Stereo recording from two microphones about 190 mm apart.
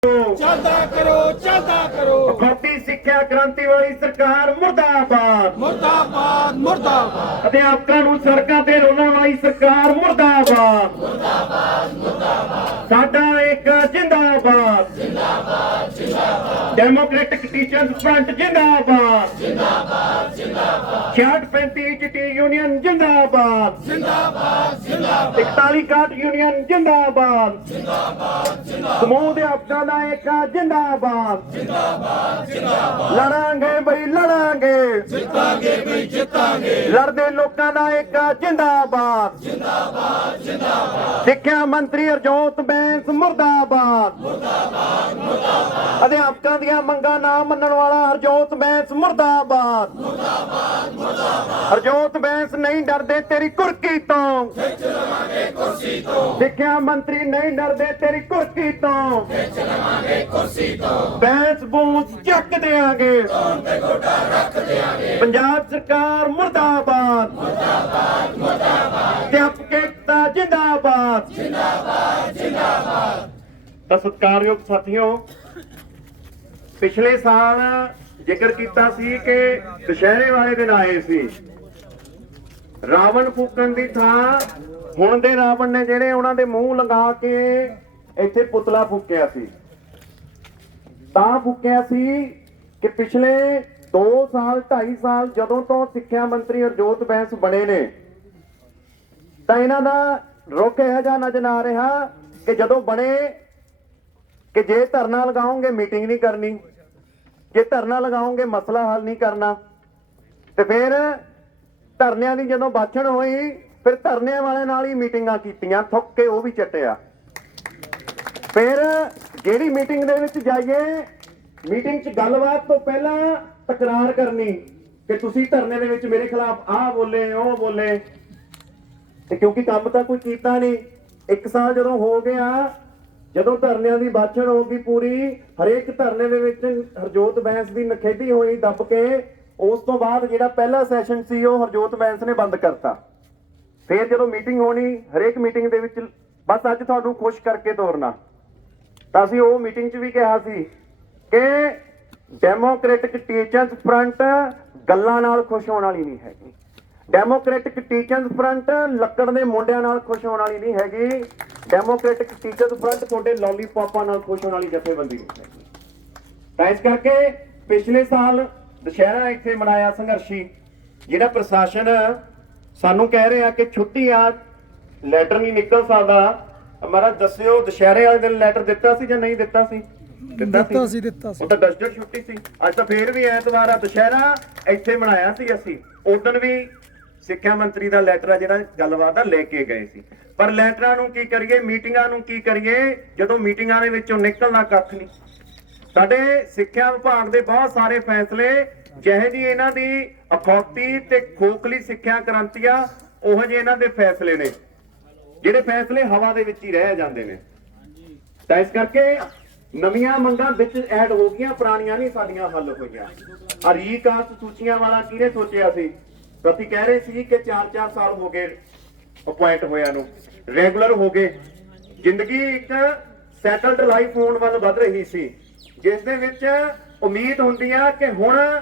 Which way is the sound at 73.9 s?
45° right (ahead or behind).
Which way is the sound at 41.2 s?
Centre (ahead or behind).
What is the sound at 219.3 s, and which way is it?
A man's voice, 75° right (ahead or behind).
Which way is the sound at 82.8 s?
65° right (ahead or behind).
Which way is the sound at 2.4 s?
75° right (ahead or behind).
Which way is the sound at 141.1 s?
20° right (ahead or behind).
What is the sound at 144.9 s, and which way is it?
A man's voice, 10° right (ahead or behind).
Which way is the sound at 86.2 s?
10° left (ahead or behind).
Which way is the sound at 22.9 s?
55° right (ahead or behind).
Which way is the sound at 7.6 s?
65° right (ahead or behind).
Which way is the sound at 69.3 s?
25° right (ahead or behind).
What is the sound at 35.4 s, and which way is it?
Speech, 45° right (ahead or behind).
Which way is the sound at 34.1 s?
55° left (ahead or behind).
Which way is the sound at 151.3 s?
10° right (ahead or behind).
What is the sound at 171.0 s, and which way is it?
Speech, 40° right (ahead or behind).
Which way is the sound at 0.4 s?
35° left (ahead or behind).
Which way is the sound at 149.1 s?
10° right (ahead or behind).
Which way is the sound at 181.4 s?
55° right (ahead or behind).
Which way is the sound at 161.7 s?
Centre (ahead or behind).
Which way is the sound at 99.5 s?
20° left (ahead or behind).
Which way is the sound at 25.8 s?
45° right (ahead or behind).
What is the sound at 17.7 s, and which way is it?
Speech, 75° right (ahead or behind).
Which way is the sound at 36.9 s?
Centre (ahead or behind).